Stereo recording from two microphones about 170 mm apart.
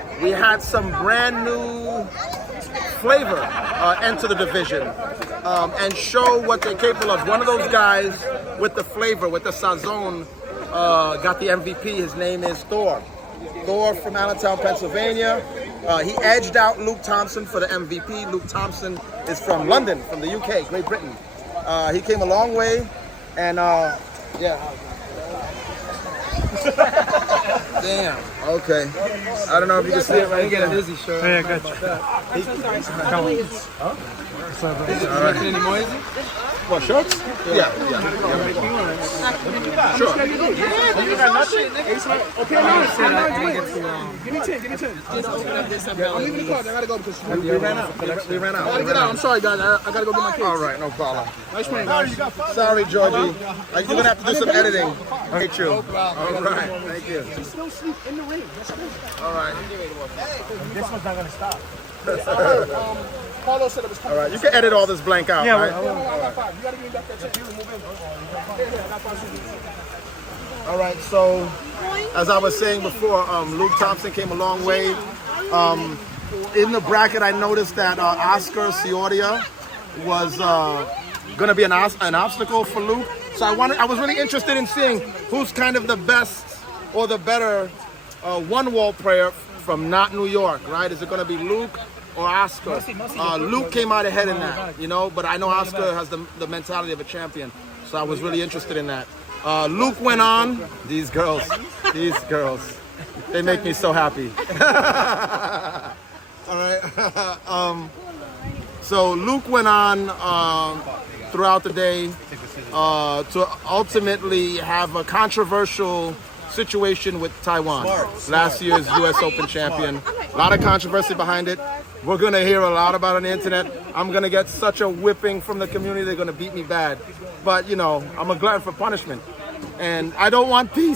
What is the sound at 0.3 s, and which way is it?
A man's voice, 10° left (ahead or behind).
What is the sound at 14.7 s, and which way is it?
A man's voice, 5° left (ahead or behind).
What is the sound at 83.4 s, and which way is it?
Speech, 25° left (ahead or behind).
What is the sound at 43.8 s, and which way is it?
Speech, centre (ahead or behind).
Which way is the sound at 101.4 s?
40° right (ahead or behind).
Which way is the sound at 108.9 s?
5° left (ahead or behind).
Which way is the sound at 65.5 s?
10° left (ahead or behind).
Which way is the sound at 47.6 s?
10° left (ahead or behind).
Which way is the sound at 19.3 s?
15° left (ahead or behind).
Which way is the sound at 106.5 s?
65° left (ahead or behind).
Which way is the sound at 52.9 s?
35° left (ahead or behind).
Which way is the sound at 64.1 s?
10° left (ahead or behind).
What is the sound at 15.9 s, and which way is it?
A man's voice, 15° left (ahead or behind).